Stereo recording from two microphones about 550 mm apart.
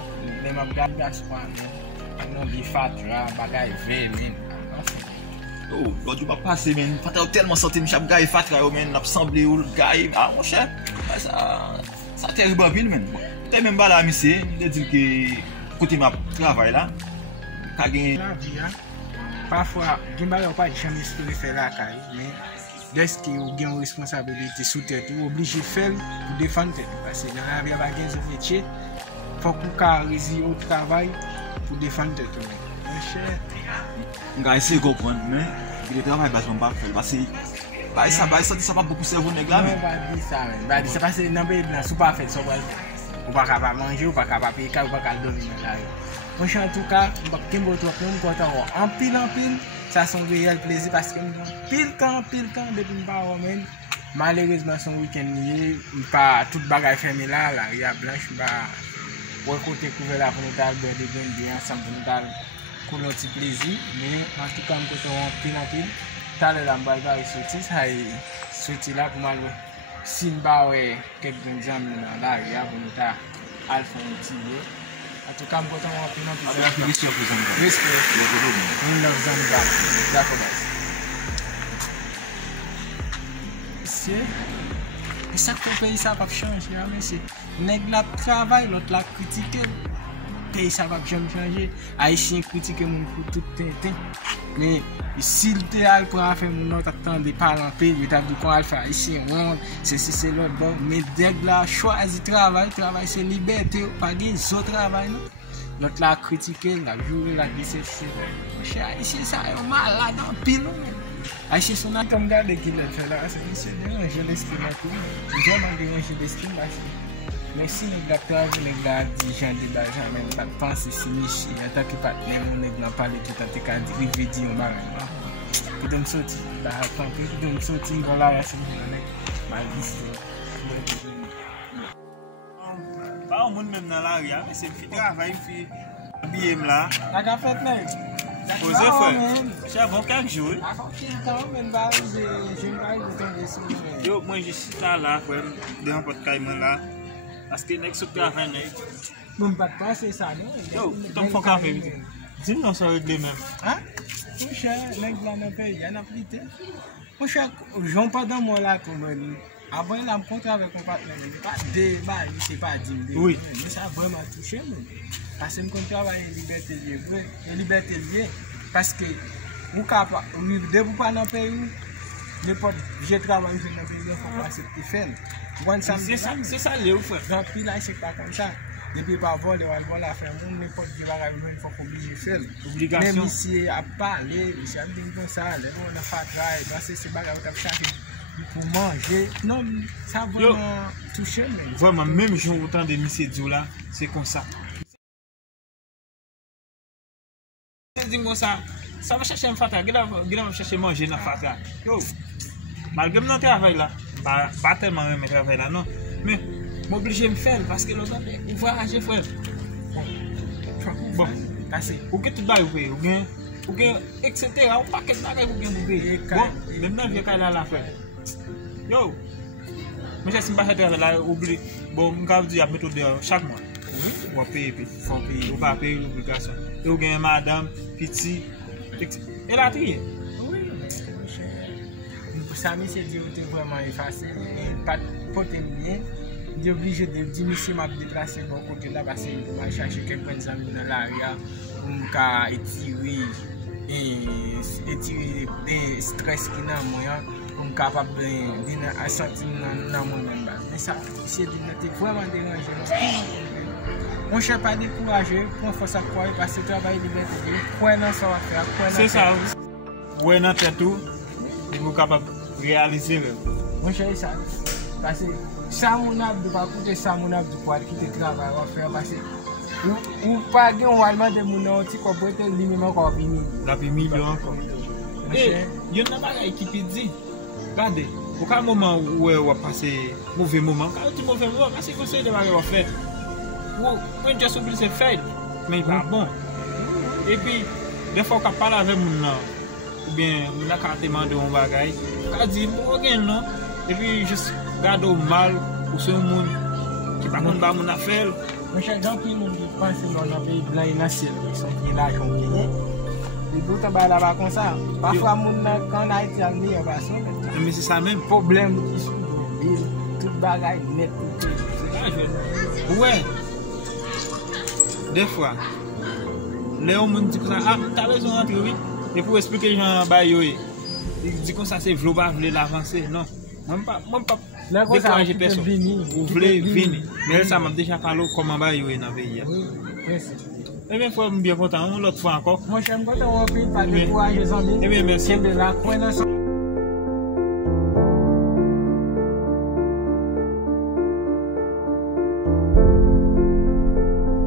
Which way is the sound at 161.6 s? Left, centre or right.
Right.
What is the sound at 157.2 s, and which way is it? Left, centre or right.
Speech, right.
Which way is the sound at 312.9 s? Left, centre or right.
Right.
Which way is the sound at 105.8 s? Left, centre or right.
Right.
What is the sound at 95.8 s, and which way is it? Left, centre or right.
A man's voice, right.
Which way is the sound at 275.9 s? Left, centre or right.
Right.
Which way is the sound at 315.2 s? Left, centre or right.
Right.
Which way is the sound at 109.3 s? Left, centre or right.
Right.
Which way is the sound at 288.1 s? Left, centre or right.
Right.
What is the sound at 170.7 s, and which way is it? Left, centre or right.
Speech, right.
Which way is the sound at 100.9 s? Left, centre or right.
Right.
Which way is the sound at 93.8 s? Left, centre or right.
Right.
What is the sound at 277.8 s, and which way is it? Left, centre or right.
A man's voice, right.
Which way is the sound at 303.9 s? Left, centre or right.
Right.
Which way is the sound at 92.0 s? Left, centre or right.
Right.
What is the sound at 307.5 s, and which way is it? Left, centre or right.
A man's voice, right.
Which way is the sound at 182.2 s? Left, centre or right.
Right.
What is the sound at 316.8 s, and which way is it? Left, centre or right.
A man's voice, right.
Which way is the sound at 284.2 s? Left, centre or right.
Right.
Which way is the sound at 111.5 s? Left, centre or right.
Right.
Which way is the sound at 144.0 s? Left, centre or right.
Right.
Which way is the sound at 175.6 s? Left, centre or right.
Right.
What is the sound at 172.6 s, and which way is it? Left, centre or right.
Speech, right.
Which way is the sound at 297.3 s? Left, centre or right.
Right.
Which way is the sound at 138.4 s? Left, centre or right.
Right.